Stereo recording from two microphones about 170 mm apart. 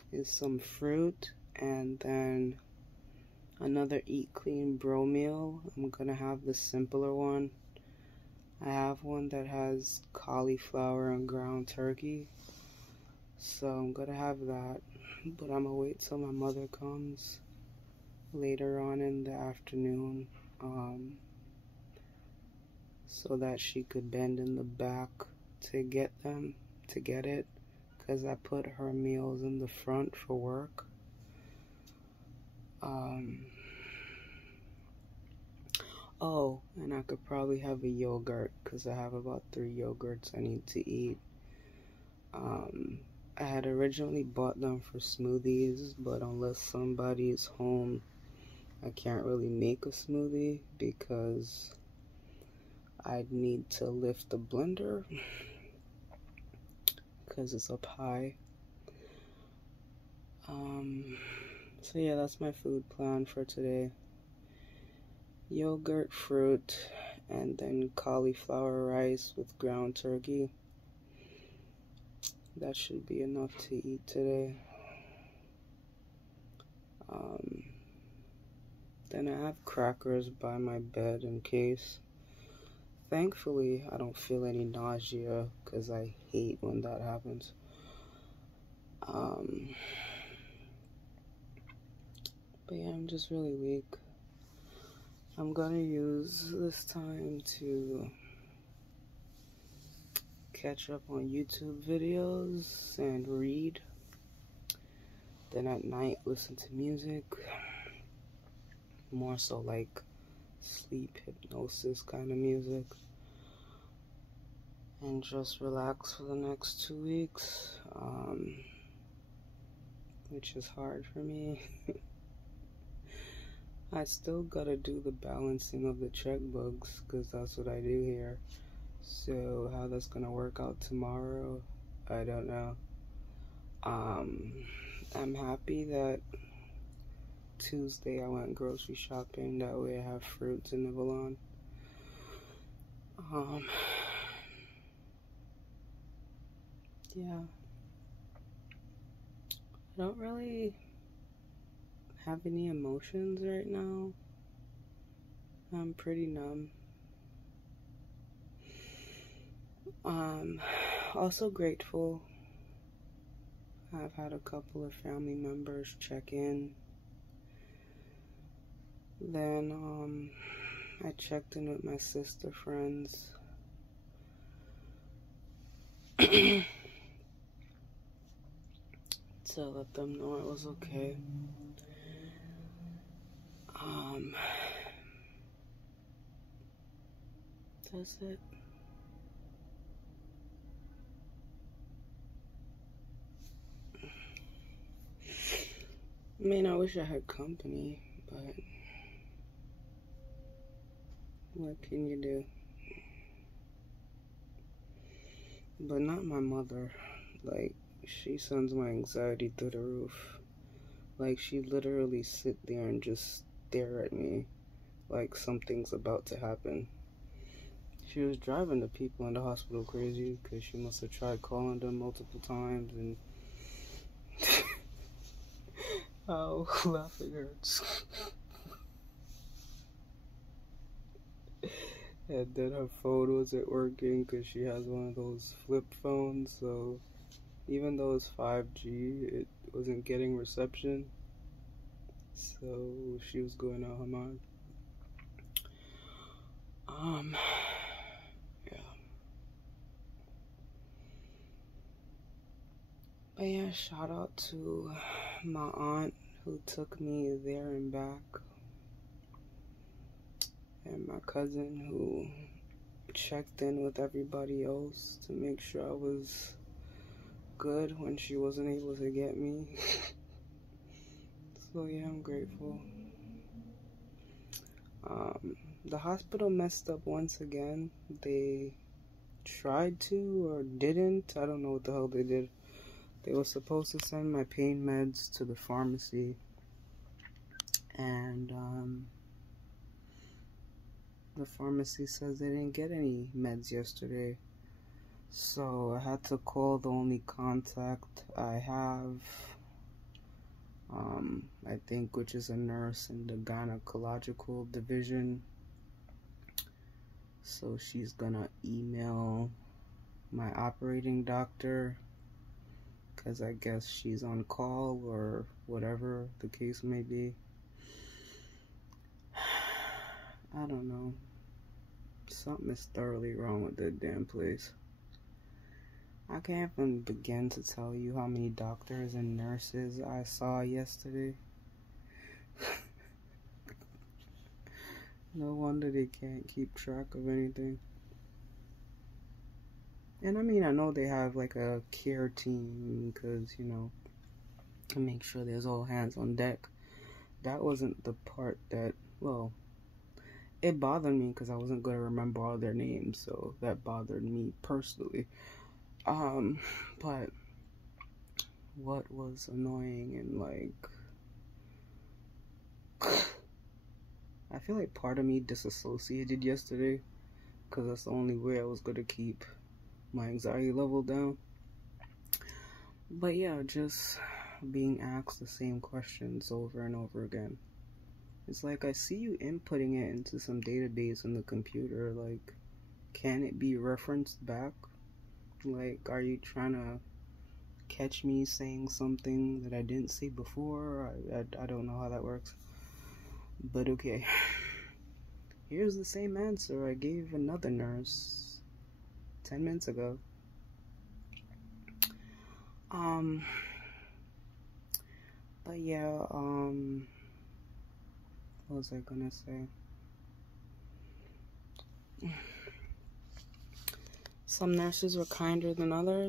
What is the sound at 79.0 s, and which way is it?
Speech, 10° right (ahead or behind).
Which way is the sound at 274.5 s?
10° right (ahead or behind).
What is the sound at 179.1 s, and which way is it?
Speech, 10° right (ahead or behind).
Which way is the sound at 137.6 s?
10° right (ahead or behind).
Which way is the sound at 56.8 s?
5° right (ahead or behind).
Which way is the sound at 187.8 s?
10° right (ahead or behind).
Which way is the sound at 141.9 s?
10° right (ahead or behind).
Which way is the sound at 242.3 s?
10° right (ahead or behind).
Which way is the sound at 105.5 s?
10° right (ahead or behind).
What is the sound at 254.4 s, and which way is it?
Speech, 5° right (ahead or behind).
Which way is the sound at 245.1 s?
10° right (ahead or behind).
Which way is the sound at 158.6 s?
15° right (ahead or behind).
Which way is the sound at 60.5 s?
5° right (ahead or behind).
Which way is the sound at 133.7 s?
10° right (ahead or behind).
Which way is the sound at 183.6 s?
10° right (ahead or behind).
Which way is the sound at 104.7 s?
5° right (ahead or behind).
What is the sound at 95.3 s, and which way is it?
Speech, 10° right (ahead or behind).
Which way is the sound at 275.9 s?
15° right (ahead or behind).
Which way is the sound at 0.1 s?
10° right (ahead or behind).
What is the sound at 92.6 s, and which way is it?
Speech, 5° right (ahead or behind).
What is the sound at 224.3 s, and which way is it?
Sneeze, 10° right (ahead or behind).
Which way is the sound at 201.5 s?
5° right (ahead or behind).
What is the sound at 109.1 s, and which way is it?
Speech, 10° right (ahead or behind).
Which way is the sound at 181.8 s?
10° right (ahead or behind).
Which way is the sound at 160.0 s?
10° right (ahead or behind).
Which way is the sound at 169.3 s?
10° right (ahead or behind).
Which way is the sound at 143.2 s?
10° right (ahead or behind).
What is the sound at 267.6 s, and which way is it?
Speech, 10° right (ahead or behind).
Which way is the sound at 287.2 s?
20° right (ahead or behind).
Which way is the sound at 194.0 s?
10° right (ahead or behind).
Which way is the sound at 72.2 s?
5° right (ahead or behind).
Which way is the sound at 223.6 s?
15° right (ahead or behind).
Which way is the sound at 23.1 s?
10° right (ahead or behind).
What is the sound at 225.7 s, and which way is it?
Gasp, 10° right (ahead or behind).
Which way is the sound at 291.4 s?
20° right (ahead or behind).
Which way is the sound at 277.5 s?
15° right (ahead or behind).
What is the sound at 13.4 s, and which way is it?
Speech, 10° right (ahead or behind).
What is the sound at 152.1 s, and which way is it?
Speech, 10° right (ahead or behind).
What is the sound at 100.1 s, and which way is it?
Speech, 5° right (ahead or behind).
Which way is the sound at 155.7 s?
10° right (ahead or behind).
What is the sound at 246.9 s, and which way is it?
Gasp, 5° right (ahead or behind).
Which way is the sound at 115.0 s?
5° right (ahead or behind).